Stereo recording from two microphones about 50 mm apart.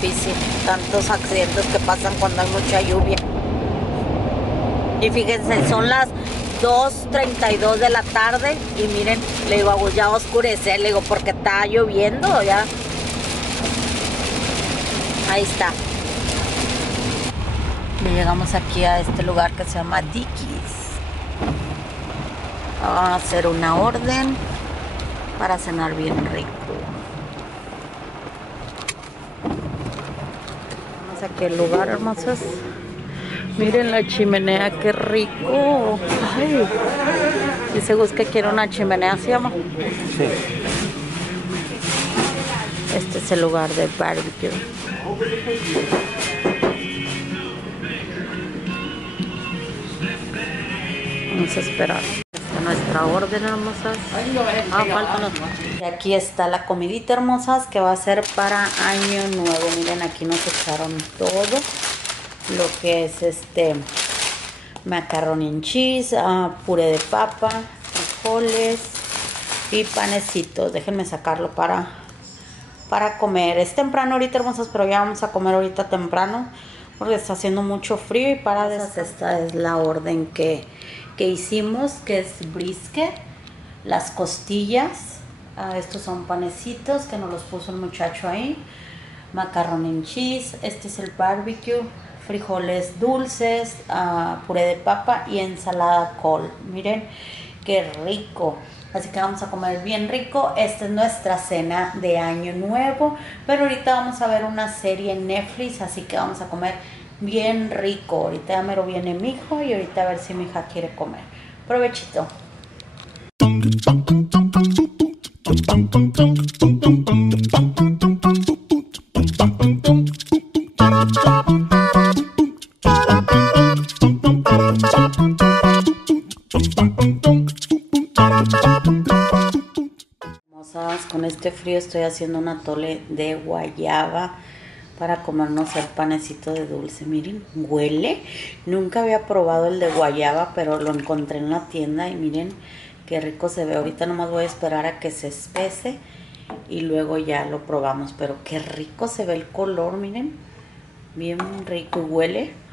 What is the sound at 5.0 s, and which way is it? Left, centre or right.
Speech, centre.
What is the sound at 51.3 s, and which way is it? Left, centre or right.
A woman's voice, centre.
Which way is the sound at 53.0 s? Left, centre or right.
Left.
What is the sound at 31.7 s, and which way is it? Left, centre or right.
A woman's voice, centre.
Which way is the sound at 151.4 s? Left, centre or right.
Centre.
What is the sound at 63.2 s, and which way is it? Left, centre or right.
Speech, left.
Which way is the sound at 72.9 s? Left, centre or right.
Centre.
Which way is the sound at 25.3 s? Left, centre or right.
Centre.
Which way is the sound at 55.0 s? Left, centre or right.
Centre.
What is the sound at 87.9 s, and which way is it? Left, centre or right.
A woman's voice, centre.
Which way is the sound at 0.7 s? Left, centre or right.
Centre.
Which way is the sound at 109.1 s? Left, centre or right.
Centre.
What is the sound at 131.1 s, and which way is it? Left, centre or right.
Speech, centre.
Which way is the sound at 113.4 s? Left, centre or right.
Centre.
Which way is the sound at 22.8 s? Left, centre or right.
Centre.